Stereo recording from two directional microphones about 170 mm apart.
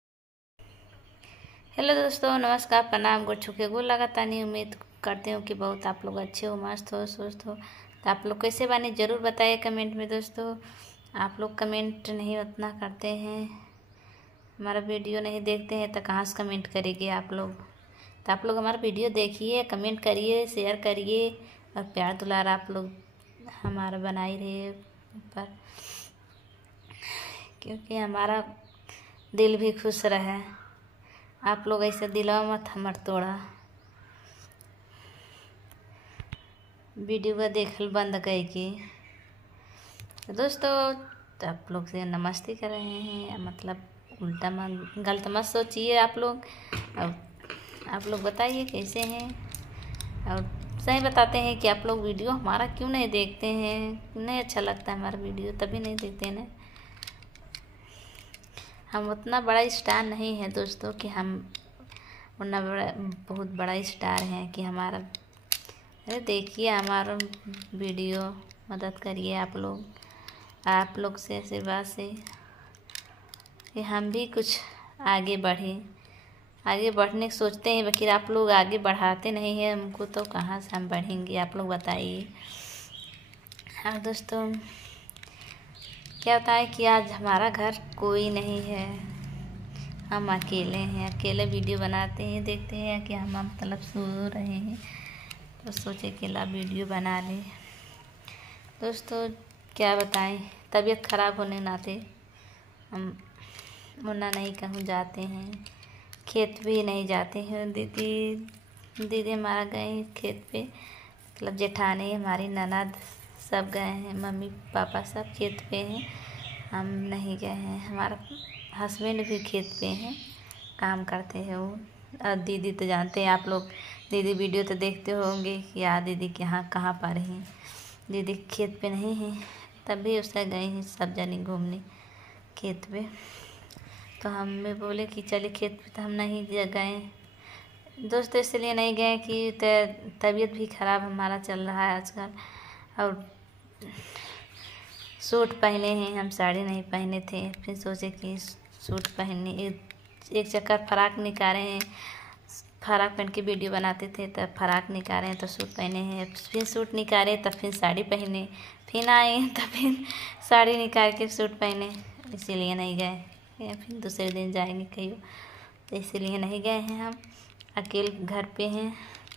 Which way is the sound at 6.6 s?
5° right (ahead or behind).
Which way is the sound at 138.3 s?
Centre (ahead or behind).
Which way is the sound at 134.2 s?
25° right (ahead or behind).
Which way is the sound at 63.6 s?
5° right (ahead or behind).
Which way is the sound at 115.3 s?
5° right (ahead or behind).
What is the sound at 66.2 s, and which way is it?
A woman's voice, centre (ahead or behind).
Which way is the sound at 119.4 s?
Centre (ahead or behind).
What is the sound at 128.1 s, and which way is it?
Speech, centre (ahead or behind).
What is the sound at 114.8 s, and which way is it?
A woman's voice, 25° right (ahead or behind).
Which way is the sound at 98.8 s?
25° right (ahead or behind).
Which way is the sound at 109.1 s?
Centre (ahead or behind).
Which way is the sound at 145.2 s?
20° right (ahead or behind).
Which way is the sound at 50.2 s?
5° right (ahead or behind).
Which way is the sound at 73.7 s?
Centre (ahead or behind).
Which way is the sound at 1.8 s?
5° right (ahead or behind).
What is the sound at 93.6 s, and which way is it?
Speech, 10° right (ahead or behind).